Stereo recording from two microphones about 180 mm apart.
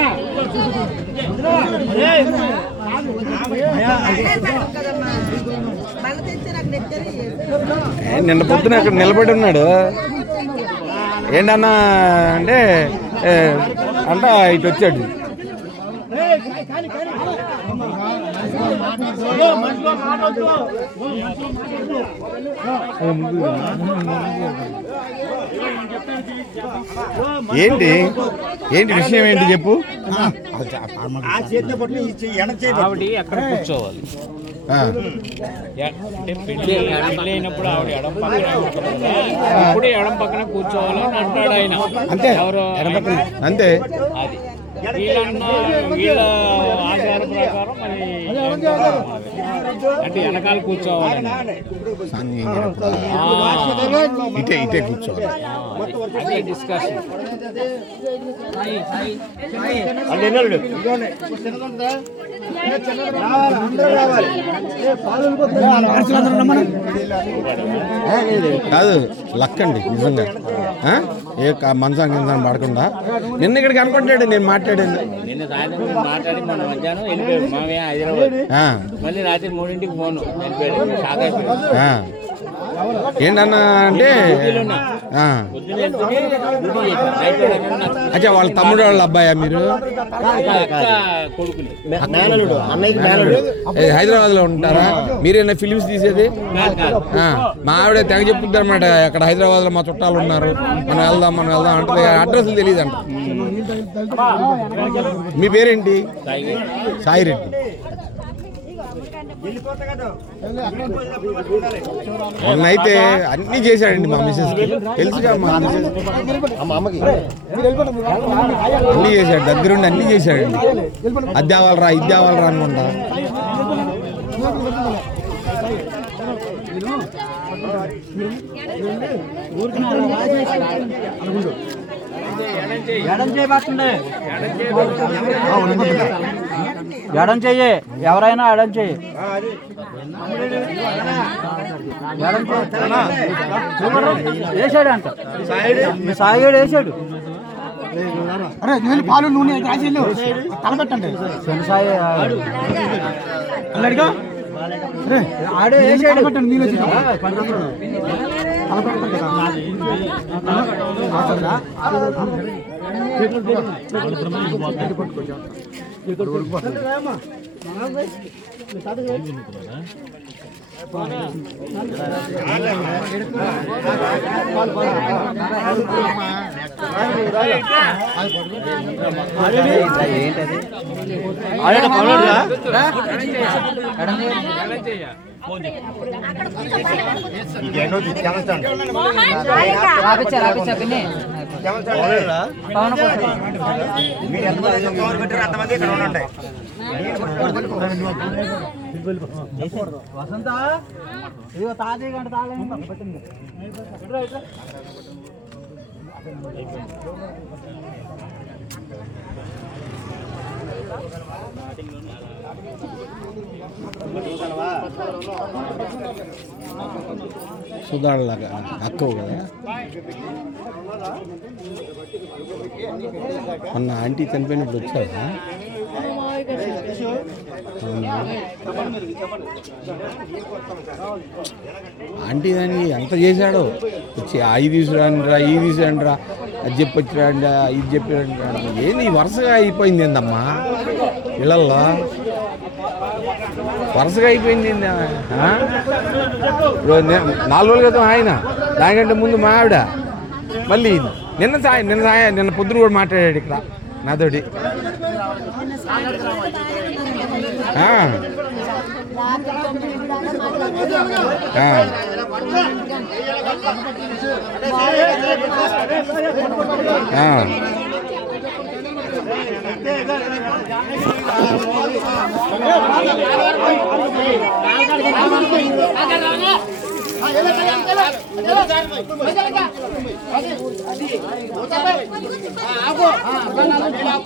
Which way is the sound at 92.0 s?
90° left.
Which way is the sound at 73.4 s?
70° left (ahead or behind).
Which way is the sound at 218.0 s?
80° left.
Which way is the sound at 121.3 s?
90° left.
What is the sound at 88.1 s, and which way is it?
Speech, 80° left.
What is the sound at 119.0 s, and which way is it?
Speech, 90° left.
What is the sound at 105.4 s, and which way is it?
A man's voice, 90° left.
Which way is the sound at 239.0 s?
90° left.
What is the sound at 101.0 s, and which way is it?
Speech, 80° left.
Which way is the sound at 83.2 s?
85° left.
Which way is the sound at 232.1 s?
80° left.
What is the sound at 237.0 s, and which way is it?
Speech, 90° left.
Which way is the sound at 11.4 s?
35° left (ahead or behind).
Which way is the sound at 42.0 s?
20° left (ahead or behind).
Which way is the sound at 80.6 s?
20° left (ahead or behind).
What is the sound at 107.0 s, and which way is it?
Speech, 85° left.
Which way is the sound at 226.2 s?
40° left (ahead or behind).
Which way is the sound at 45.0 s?
45° left (ahead or behind).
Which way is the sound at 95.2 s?
80° left.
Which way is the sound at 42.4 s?
45° left (ahead or behind).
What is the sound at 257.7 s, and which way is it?
Speech, 75° left (ahead or behind).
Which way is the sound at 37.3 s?
45° left (ahead or behind).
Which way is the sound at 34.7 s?
80° left.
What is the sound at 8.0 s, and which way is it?
Speech, 80° left.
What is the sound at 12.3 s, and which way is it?
Speech, 65° left (ahead or behind).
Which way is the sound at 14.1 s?
35° left (ahead or behind).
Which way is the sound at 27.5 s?
50° left (ahead or behind).